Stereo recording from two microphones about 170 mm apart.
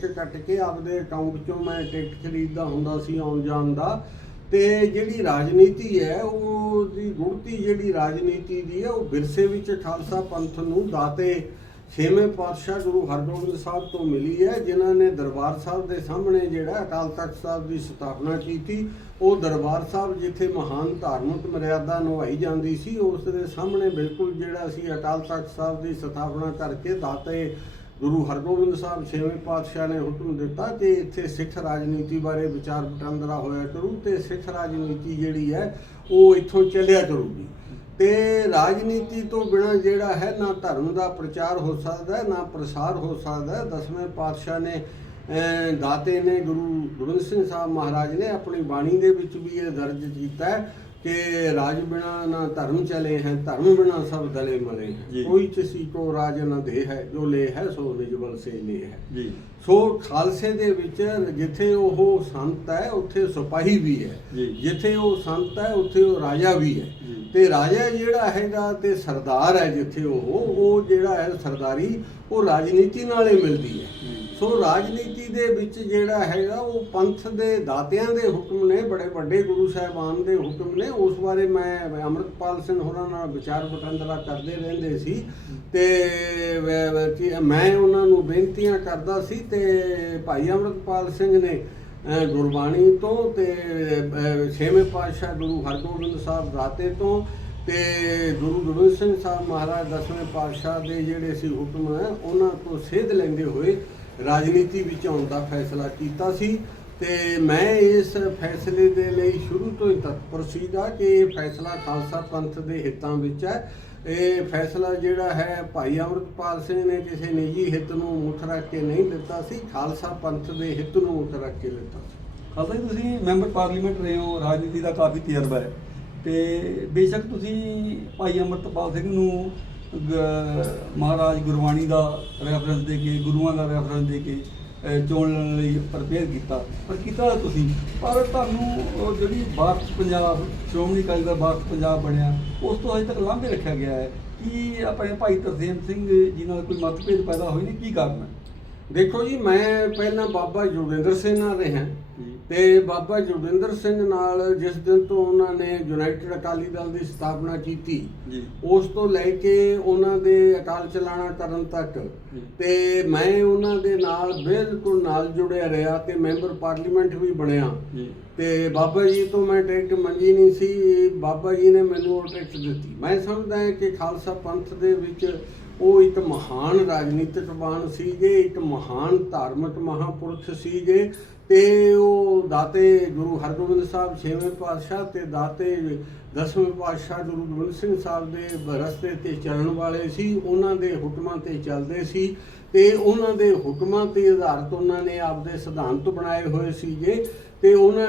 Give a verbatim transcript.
ਕੱਟ ਕੇ ਆਪਦੇ ਅਕਾਊਂਟ ਚੋਂ ਮੈਂ ਟਿਕਟ ਖਰੀਦਦਾ ਹੁੰਦਾ ਸੀ ਆਉਣ ਜਾਣ ਦਾ। ਤੇ ਜਿਹੜੀ ਰਾਜਨੀਤੀ ਹੈ ਉਹਦੀ ਗੁੜਤੀ ਜਿਹੜੀ ਰਾਜਨੀਤੀ ਦੀ ਹੈ ਉਹ ਵਿਰਸੇ ਵਿੱਚ ਖਾਲਸਾ ਪੰਥ ਨੂੰ ਦਾਤੇ ਛੇਵੇਂ ਪਾਤਸ਼ਾਹ ਗੁਰੂ ਹਰਗੋਬਿੰਦ ਸਾਹਿਬ ਤੋਂ ਮਿਲੀ ਹੈ, ਜਿਨ੍ਹਾਂ ਨੇ ਦਰਬਾਰ ਸਾਹਿਬ ਦੇ ਸਾਹਮਣੇ ਜਿਹੜਾ ਅਕਾਲ ਤਖਤ ਸਾਹਿਬ ਦੀ ਸਥਾਪਨਾ ਕੀਤੀ। ਉਹ ਦਰਬਾਰ ਸਾਹਿਬ ਜਿੱਥੇ ਮਹਾਨ ਧਾਰਮਿਕ ਮਰਿਆਦਾ ਨਿਭਾਈ ਜਾਂਦੀ ਸੀ ਉਸ ਦੇ ਸਾਹਮਣੇ ਬਿਲਕੁਲ ਜਿਹੜਾ ਅਸੀਂ ਅਕਾਲ ਤਖਤ ਸਾਹਿਬ ਦੀ ਸਥਾਪਨਾ ਕਰਕੇ ਦਾਤੇ ਗੁਰੂ ਹਰਗੋਬਿੰਦ ਸਾਹਿਬ ਛੇਵੇਂ ਪਾਤਸ਼ਾਹ ਨੇ ਹੁਕਮ ਦਿੱਤਾ ਕਿ ਇੱਥੇ ਸਿੱਖ ਰਾਜਨੀਤੀ ਬਾਰੇ ਵਿਚਾਰ ਵਟਾਂਦਰਾ ਹੋਇਆ ਕਰੂ ਤੇ ਸਿੱਖ ਰਾਜਨੀਤੀ ਜਿਹੜੀ ਹੈ ਉਹ ਇੱਥੋਂ ਚੱਲਿਆ ਕਰੂਗੀ। ਤੇ ਰਾਜਨੀਤੀ ਤੋਂ ਬਿਨਾਂ ਜਿਹੜਾ ਹੈ ਨਾ ਧਰਮ ਦਾ ਪ੍ਰਚਾਰ ਹੋ ਸਕਦਾ ਨਾ ਪ੍ਰਸਾਰ ਹੋ ਸਕਦਾ। ਦਸਵੇਂ ਪਾਤਸ਼ਾਹ ਨੇ ਦਾਤੇ ਨੇ ਗੁਰੂ ਗੋਬਿੰਦ ਸਿੰਘ ਸਾਹਿਬ ਮਹਾਰਾਜ ਨੇ ਆਪਣੀ ਬਾਣੀ ਦੇ ਵਿੱਚ ਵੀ ਇਹ ਦਰਜ ਕੀਤਾ ਕਿ ਰਾਜ ਬਿਨਾ ਨਾ ਧਰਮ ਚਲੇ ਹੈ, ਧਰਮ ਬਿਨਾ ਸਭ ਦਲੇ ਮਲੇ ਹੈ, ਕੋਈ ਕਿਸੇ ਕੋ ਰਾਜ ਨਾ ਦੇ ਹੈ, ਜੋ ਲੈ ਹੈ ਸੋ ਨਿਜ ਬਲ ਸੇ ਲੈ ਹੈ ਜੀ। ਸੋ ਖਾਲਸੇ ਦੇ ਵਿੱਚ ਜਿੱਥੇ ਉਹ ਸੰਤ ਹੈ ਉੱਥੇ ਸਿਪਾਹੀ ਵੀ ਹੈ, ਜਿੱਥੇ ਉਹ ਸੰਤ ਹੈ ਉੱਥੇ ਉਹ ਰਾਜਾ ਵੀ ਹੈ। ਤੇ ਰਾਜਾ ਜਿਹੜਾ ਹੈਗਾ ਤੇ ਸਰਦਾਰ ਹੈ ਜਿੱਥੇ ਉਹ ਉਹ ਜਿਹੜਾ ਹੈ ਸਰਦਾਰੀ ਉਹ ਰਾਜਨੀਤੀ ਨਾਲ ਹੀ ਮਿਲਦੀ ਹੈ। ਸੋ ਰਾਜਨੀਤੀ ਦੇ ਵਿੱਚ ਜਿਹੜਾ ਹੈਗਾ ਉਹ ਪੰਥ ਦੇ ਦਾਤਿਆਂ ਦੇ ਹੁਕਮ ਨੇ, ਬੜੇ ਵੱਡੇ ਗੁਰੂ ਸਾਹਿਬਾਨ ਦੇ ਹੁਕਮ ਨੇ। ਉਸ ਬਾਰੇ ਮੈਂ ਅੰਮ੍ਰਿਤਪਾਲ ਸਿੰਘ ਹੋਰਾਂ ਨਾਲ ਵਿਚਾਰ ਵਟਾਂਦਰਾ ਕਰਦੇ ਰਹਿੰਦੇ ਸੀ ਤੇ ਮੈਂ ਉਹਨਾਂ ਨੂੰ ਬੇਨਤੀਆਂ ਕਰਦਾ ਸੀ ਤੇ ਭਾਈ ਅੰਮ੍ਰਿਤਪਾਲ ਸਿੰਘ ਨੇ ਗੁਰਬਾਣੀ ਤੋਂ ਤੇ ਛੇਵੇਂ ਪਾਤਸ਼ਾਹ ਗੁਰੂ ਹਰਗੋਬਿੰਦ ਸਾਹਿਬ ਦਾਤੇ ਤੋਂ ਤੇ ਗੁਰੂ ਗੋਬਿੰਦ ਸਿੰਘ ਸਾਹਿਬ ਮਹਾਰਾਜ ਦਸਵੇਂ ਪਾਤਸ਼ਾਹ ਦੇ ਜਿਹੜੇ ਸੀ ਹੁਕਮ ਹੈ ਉਹਨਾਂ ਤੋਂ ਸੇਧ ਲੈਂਦੇ ਹੋਏ ਰਾਜਨੀਤੀ ਵਿੱਚ ਆਉਣ ਦਾ ਫੈਸਲਾ ਕੀਤਾ ਸੀ। ਤੇ ਮੈਂ ਇਸ ਫੈਸਲੇ ਦੇ ਲਈ ਸ਼ੁਰੂ ਤੋਂ ਹੀ ਤਤਪਰ ਸੀਗਾ ਕਿ ਇਹ ਫੈਸਲਾ ਖਾਲਸਾ ਪੰਥ ਦੇ ਹਿੱਤਾਂ ਵਿੱਚ ਹੈ। ਇਹ ਫੈਸਲਾ ਜਿਹੜਾ ਹੈ ਭਾਈ ਅੰਮ੍ਰਿਤਪਾਲ ਸਿੰਘ ਨੇ ਕਿਸੇ ਨਿੱਜੀ ਹਿੱਤ ਨੂੰ ਮੁੱਖ ਰੱਖ ਕੇ ਨਹੀਂ ਦਿੱਤਾ ਸੀ, ਖਾਲਸਾ ਪੰਥ ਦੇ ਹਿੱਤ ਨੂੰ ਮੁੱਖ ਰੱਖ ਕੇ ਲਿੱਤਾ ਸੀ। ਖਾਲਸਾ ਜੀ ਤੁਸੀਂ ਮੈਂਬਰ ਪਾਰਲੀਮੈਂਟ ਰਹੇ ਹੋ, ਰਾਜਨੀਤੀ ਦਾ ਕਾਫੀ ਤਜਰਬਾ ਹੈ ਤੇ ਬੇਸ਼ੱਕ ਤੁਸੀਂ ਭਾਈ ਅੰਮ੍ਰਿਤਪਾਲ ਸਿੰਘ ਨੂੰ ਮਹਾਰਾਜ ਗੁਰਬਾਣੀ ਦਾ ਰੈਫਰੈਂਸ ਦੇ ਕੇ ਗੁਰੂਆਂ ਦਾ ਰੈਫਰੈਂਸ ਦੇ ਕੇ ਚੋਣ ਲੈਣ ਲਈ ਪ੍ਰਪੇਅਰ ਕੀਤਾ, ਪਰ ਕੀਤਾ ਤੁਸੀਂ ਪਰ ਤੁਹਾਨੂੰ ਜਿਹੜੀ ਵਾਰਸ ਪੰਜਾਬ ਸ਼੍ਰੋਮਣੀ ਅਕਾਲੀ ਦਲ ਵਾਰਸ ਪੰਜਾਬ ਬਣਿਆ ਉਸ ਤੋਂ ਅਜੇ ਤੱਕ ਲਾਂਭੇ ਰੱਖਿਆ ਗਿਆ ਹੈ। ਕੀ ਆਪਣੇ ਭਾਈ ਤਰਸੇਮ ਸਿੰਘ ਜੀ ਨਾਲ ਕੋਈ ਮਤਭੇਦ ਪੈਦਾ ਹੋਏ ਨੇ, ਕੀ ਕਾਰਨ ਹੈ? ਦੇਖੋ ਜੀ, ਮੈਂ ਪਹਿਲਾਂ ਬਾਬਾ ਜੋਗਿੰਦਰ ਸਿੰਘ ਨਾਲ ਰਿਹਾ ਤੇ ਬਾਬਾ ਜੋਗਿੰਦਰ ਸਿੰਘ ਨਾਲ ਜਿਸ ਦਿਨ ਤੋਂ ਉਹਨਾਂ ਨੇ ਯੂਨਾਈਟਿਡ ਅਕਾਲੀ ਦਲ ਦੀ ਸਥਾਪਨਾ ਕੀਤੀ ਉਸ ਤੋਂ ਲੈ ਕੇ ਉਹਨਾਂ ਦੇ ਅਕਾਲ ਚਲਾਣਾ ਕਰਨ ਤੱਕ ਤੇ ਮੈਂ ਉਹਨਾਂ ਦੇ ਨਾਲ ਬਿਲਕੁਲ ਨਾਲ ਜੁੜਿਆ ਰਿਹਾ ਤੇ ਮੈਂਬਰ ਪਾਰਲੀਮੈਂਟ ਵੀ ਬਣਿਆ। ਤੇ ਬਾਬਾ ਜੀ ਤੋਂ ਮੈਂ ਟਿਕਟ ਮੰਗੀ ਨਹੀਂ ਸੀ, ਬਾਬਾ ਜੀ ਨੇ ਮੈਨੂੰ ਉਹ ਟਿਕਟ ਦਿੱਤੀ। ਮੈਂ ਸਮਝਦਾ ਹਾਂ ਕਿ ਖਾਲਸਾ ਪੰਥ ਦੇ ਵਿੱਚ ਉਹ ਇੱਕ ਮਹਾਨ ਰਾਜਨੀਤਿਕਵਾਨ ਸੀਗੇ, ਇੱਕ ਮਹਾਨ ਧਾਰਮਿਕ ਮਹਾਂਪੁਰਖ ਸੀਗੇ ਤੇ ਉਹ ਦਾਤੇ ਗੁਰੂ ਹਰਗੋਬਿੰਦ ਸਾਹਿਬ ਛੇਵੇਂ ਪਾਤਸ਼ਾਹ ਤੇ ਦਾਤੇ ਦਸਵੇਂ ਪਾਤਸ਼ਾਹ ਗੁਰੂ ਗੋਬਿੰਦ ਸਿੰਘ ਸਾਹਿਬ ਦੇ ਰਸਤੇ ਤੇ ਚੱਲਣ ਵਾਲੇ ਸੀ, ਉਹਨਾਂ ਦੇ ਹੁਕਮਾਂ ਤੇ ਚੱਲਦੇ ਸੀ ਤੇ ਉਹਨਾਂ ਦੇ ਹੁਕਮਾਂ ਤੇ ਆਧਾਰਿਤ ਉਹਨਾਂ ਨੇ ਆਪਦੇ ਸਿਧਾਂਤ ਬਣਾਏ ਹੋਏ ਸੀਗੇ ਤੇ ਉਹਨਾਂ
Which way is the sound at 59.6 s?
15° left (ahead or behind).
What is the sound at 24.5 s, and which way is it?
A man's voice, 20° left (ahead or behind).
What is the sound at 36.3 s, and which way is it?
Speech, 20° left (ahead or behind).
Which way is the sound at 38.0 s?
20° left (ahead or behind).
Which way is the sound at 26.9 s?
15° left (ahead or behind).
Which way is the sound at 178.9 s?
20° left (ahead or behind).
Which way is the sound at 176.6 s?
20° left (ahead or behind).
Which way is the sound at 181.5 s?
20° left (ahead or behind).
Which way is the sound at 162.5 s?
20° left (ahead or behind).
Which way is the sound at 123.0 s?
15° right (ahead or behind).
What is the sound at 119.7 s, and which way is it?
A man's voice, 20° left (ahead or behind).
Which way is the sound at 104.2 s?
15° left (ahead or behind).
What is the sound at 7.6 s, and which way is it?
A man's voice, 15° left (ahead or behind).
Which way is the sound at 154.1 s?
20° left (ahead or behind).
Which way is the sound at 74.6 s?
20° left (ahead or behind).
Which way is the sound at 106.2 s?
15° left (ahead or behind).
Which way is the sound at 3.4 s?
15° left (ahead or behind).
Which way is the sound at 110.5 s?
15° left (ahead or behind).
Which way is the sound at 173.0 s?
20° left (ahead or behind).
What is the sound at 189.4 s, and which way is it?
A man's voice, 15° left (ahead or behind).